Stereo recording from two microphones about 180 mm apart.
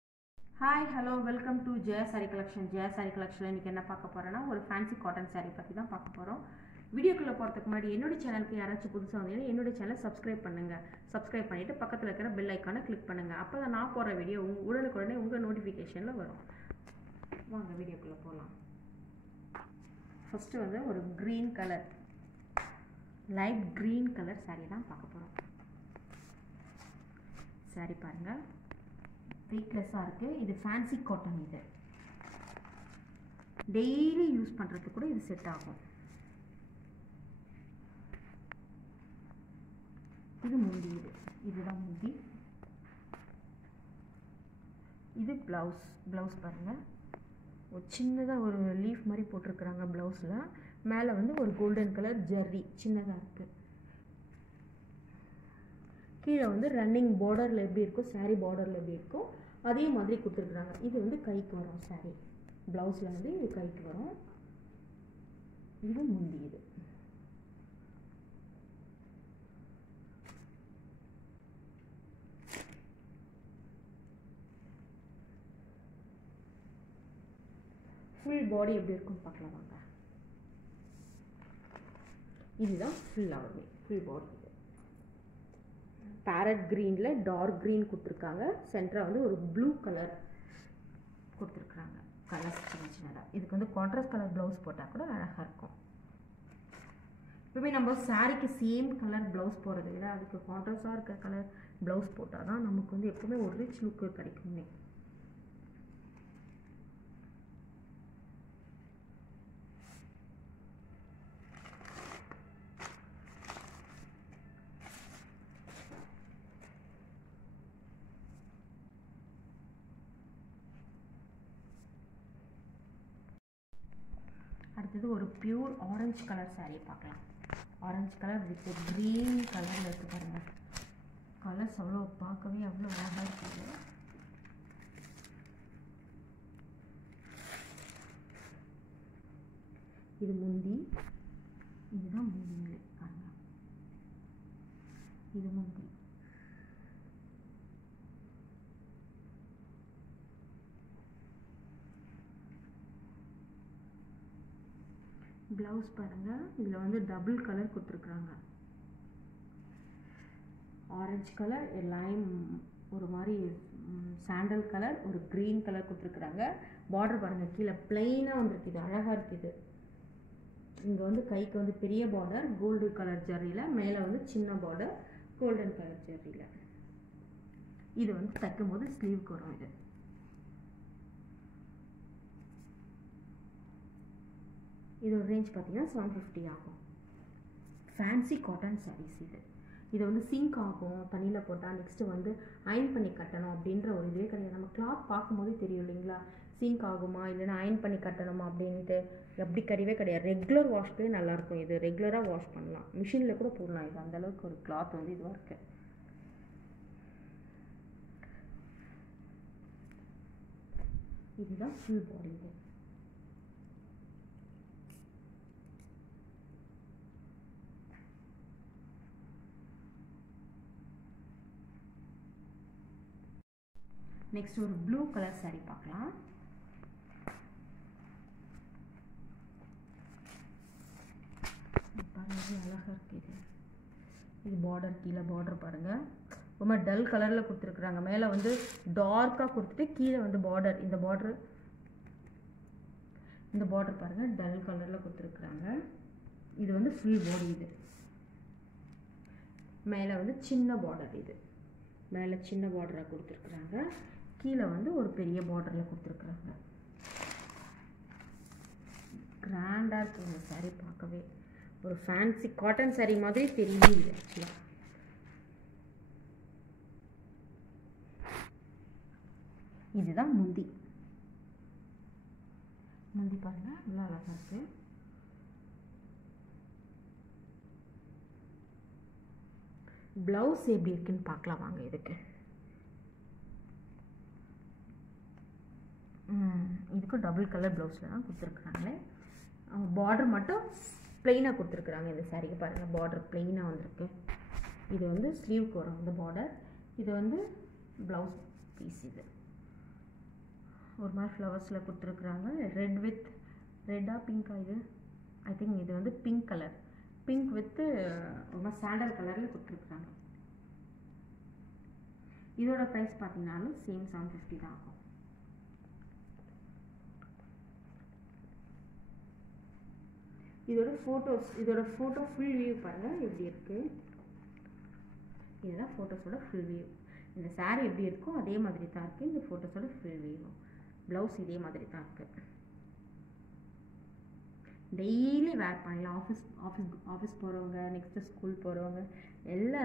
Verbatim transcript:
Hi, hello, welcome to Jaya Saree Collection. Jaya Saree Collection la innikku enna paaka porana or fancy cotton saree pathi dhaan paaka porom. Video kulla poradhukku munadi ennoda channel ku yarachu pudusa vandha ennoda channel subscribe pannunga. Subscribe pannittu pakkathula irukra bell icon ah click pannunga. Appo na podra video udanukodane unga notification la varum. Vaanga video kulla polam. First vandha or green color, light green color saree dhaan paaka porom. Saree parunga. Weightless இருக்கு. இது fancy cotton இது. Daily use பண்றதுக்கு கூட இது set ஆகும். இது முந்தி இது. இதுதான் முந்தி. இது blouse. blouse பாருங்க. ஒரு சின்னதா ஒரு லீஃப் மாதிரி போட்டுருக்காங்க blouseல. மேலே வந்து ஒரு golden color ஜெர்ரி சின்னதா இருக்கு. கீழே வந்து ரன்னிங் பார்டர்ல எப்படி இருக்கோ saree பார்டர்ல எப்படி இருக்கோ அதே மாதிரி கொடுத்திருக்காங்க. இது வந்து கைக்கு வரும் saree. ப்ளவுஸ்ல வந்து இது கைக்கு வரும். இது முந்தி இது. ஃபுல் பாடி எப்படி இருக்கும் பார்க்கலாம் வாங்க. இதுதான் ஃபுல் ஆவே full body. Parrot green la dark green கொடுத்திருக்காங்க. சென்டரா வந்து ஒரு ப்ளூ கலர் கொடுத்திருக்காங்க. கலர்ஸ் சின்ன சின்னதா. இதுக்கு வந்து கான்ட்ராஸ்ட் கலர் ப்ளவுஸ் போட்டா கூட அழகா இருக்கும். இப்பவே நம்ம சாரிக்கு சேம் கலர் ப்ளவுஸ் போடுறதை விட அதுக்கு கான்ட்ராஸ்டா இருக்க கலர் ப்ளவுஸ் போட்டா தான் நமக்கு வந்து எப்பவுமே ஒரு ரிச் லுக் கிடைக்குமே. அடுத்தது ஒரு பியூர் ஆரஞ்சு கலர் saree பார்க்கலாம். ஆரஞ்சு கலர் வித் கிரீன் கலர்ல இருக்கு பாருங்க. கலர்ஸ் அவ்வளோ பார்க்கவே அவ்வளோ அழகா இருக்கு. இது முந்தி. இதுதான் முந்தி பாருங்க. இது முந்தி. Blouse பாருங்க. இதுல வந்து டபுள் கலர் கொடுத்திருக்காங்க. ஆரஞ்சு கலர், லைம் ஒரு மாதிரி சாண்டல் கலர், ஒரு கிரீன் கலர் கொடுத்திருக்காங்க. பார்டர் பாருங்க கீழ ப்ளைனா வந்திருக்கு. இது அழகா இருக்குது. இங்கே வந்து கைக்கு வந்து பெரிய பார்டர் கோல்டு கலர் ஜரியில், மேலே வந்து சின்ன பார்டர் கோல்டன் கலர் ஜரியில். இது வந்து தைக்கும் போது ஸ்லீவுக்கு வரும். இது இதோட ரேஞ்ச் பார்த்தீங்கன்னா செவன் ஃபிஃப்டி ஆகும். ஃபேன்சி காட்டன் சாரீஸ் இது. இது வந்து சிங்க் ஆகும் தண்ணியில் போட்டால், நெக்ஸ்ட்டு வந்து அயன் பண்ணி கட்டணும் அப்படின்ற ஒரு இதுவே கிடையாது. நம்ம கிளாத் பார்க்கும்போதே தெரியும் இல்லைங்களா, சிங்க் ஆகுமா இல்லைன்னா அயன் பண்ணி கட்டணுமா அப்படின்ட்டு. எப்படி கறிவே கிடையாது. ரெகுலர் வாஷ்க்கே நல்லாயிருக்கும். இது ரெகுலராக வாஷ் பண்ணலாம், மிஷினில் கூட போடலாம். இது அந்தளவுக்கு ஒரு கிளாத் வந்து இதுவாக இருக்குது. இதுதான் ஃபுல் பாடி. இது நெக்ஸ்ட் ஒரு ப்ளூ கலர் சாரீ பார்க்கலாம். பாருங்க அழகாக இருக்குது. இது பார்டர் கீழே பார்டர் பாருங்கள் ரொம்ப டல் கலரில் கொடுத்துருக்குறாங்க. மேலே வந்து டார்க்காக கொடுத்துட்டு கீழே வந்து பார்டர், இந்த பார்டர் இந்த பார்டர் பாருங்கள் டல் கலரில் கொடுத்துருக்குறாங்க. இது வந்து ஃபுல் பாடி. இது மேலே வந்து சின்ன பார்டர், இது மேலே சின்ன பார்டராக கொடுத்துருக்குறாங்க, கீழே வந்து ஒரு பெரிய பார்டரில் கொடுத்துருக்குறாங்க. கிராண்டாக இருக்குது இந்த சாரீ பார்க்கவே. ஒரு ஃபேன்சி காட்டன் சாரீ மாதிரி தெரியுது இது ஆக்சுவலாக. இதுதான் முந்தி. முந்தி பாருங்க நல்லா அழகாக இருக்கு. ப்ளவுஸ் எப்படி இருக்குன்னு பார்க்கலாம் வாங்க. இதுக்கு இதுக்கும் டபுள் கலர் ப்ளவுஸில் தான் கொடுத்துருக்குறாங்களே. பார்டர் மட்டும் பிளெயினாக கொடுத்துருக்குறாங்க. இந்த சாரீக்கு பாருங்கள் பார்டர் பிளெயினாக வந்திருக்கு. இது வந்து ஸ்லீவ்க்கு வரும் இந்த பார்டர். இது வந்து ப்ளவுஸ் பீஸ். இது ஒரு மாதிரி ஃப்ளவர்ஸில் கொடுத்துருக்குறாங்க. ரெட் வித் ரெட்டாக பிங்காக, இது ஐ திங்க் இது வந்து பிங்க் கலர், பிங்க் வித்து ரொம்ப சாண்டல் கலரில் கொடுத்துருக்குறாங்க. இதோட ப்ரைஸ் பார்த்தீங்கன்னாலும் சேம் செவன் ஃபிஃப்டி தான் ஆகும். இதோட ஃபோட்டோஸ், இதோட ஃபோட்டோ ஃபுல் வியூ பாருங்கள் எப்படி இருக்குது. இதுதான் ஃபோட்டோஸோட ஃபுல் வியூ. இந்த சாரீ எப்படி இருக்கோ அதே மாதிரி தான் இருக்குது இந்த ஃபோட்டோஸோட ஃபுல் வியூ. ப்ளவுஸ் இதே மாதிரி தான் இருக்குது. டெய்லி வேர் பண்ணலாம். ஆஃபீஸ் ஆஃபீஸ் ஆஃபீஸ் போகிறவங்க, நெக்ஸ்ட்டு ஸ்கூல் போகிறவங்க எல்லாரும்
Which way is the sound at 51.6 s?
20° right (ahead or behind).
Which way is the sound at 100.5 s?
10° left (ahead or behind).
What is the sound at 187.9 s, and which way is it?
A woman's voice, 45° right (ahead or behind).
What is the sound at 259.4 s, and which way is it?
A woman's voice, 20° left (ahead or behind).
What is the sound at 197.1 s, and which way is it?
A woman's voice, 5° left (ahead or behind).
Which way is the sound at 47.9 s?
Centre (ahead or behind).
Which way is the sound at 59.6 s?
30° left (ahead or behind).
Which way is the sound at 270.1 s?
15° left (ahead or behind).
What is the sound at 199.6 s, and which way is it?
A woman's voice, 35° right (ahead or behind).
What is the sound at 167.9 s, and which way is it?
A woman's voice, 25° left (ahead or behind).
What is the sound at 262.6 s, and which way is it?
Speech, 60° right (ahead or behind).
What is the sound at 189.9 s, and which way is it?
A woman's voice, 20° left (ahead or behind).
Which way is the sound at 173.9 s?
30° right (ahead or behind).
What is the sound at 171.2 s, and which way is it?
A woman's voice, 25° left (ahead or behind).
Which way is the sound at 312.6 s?
15° left (ahead or behind).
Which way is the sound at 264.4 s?
50° right (ahead or behind).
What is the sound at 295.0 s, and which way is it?
A woman's voice, 25° left (ahead or behind).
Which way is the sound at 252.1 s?
60° right (ahead or behind).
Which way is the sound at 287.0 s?
10° right (ahead or behind).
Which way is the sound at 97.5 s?
25° left (ahead or behind).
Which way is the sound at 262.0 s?
30° right (ahead or behind).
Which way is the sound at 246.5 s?
45° left (ahead or behind).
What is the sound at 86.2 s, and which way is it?
A woman's voice, 5° right (ahead or behind).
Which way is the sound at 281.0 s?
Centre (ahead or behind).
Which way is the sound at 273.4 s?
30° left (ahead or behind).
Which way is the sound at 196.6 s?
20° left (ahead or behind).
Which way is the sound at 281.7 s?
30° right (ahead or behind).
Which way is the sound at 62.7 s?
25° left (ahead or behind).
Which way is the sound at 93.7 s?
15° left (ahead or behind).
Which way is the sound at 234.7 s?
25° left (ahead or behind).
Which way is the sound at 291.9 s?
15° left (ahead or behind).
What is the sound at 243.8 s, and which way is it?
A man's voice, 30° left (ahead or behind).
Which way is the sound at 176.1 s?
60° right (ahead or behind).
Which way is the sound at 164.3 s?
15° left (ahead or behind).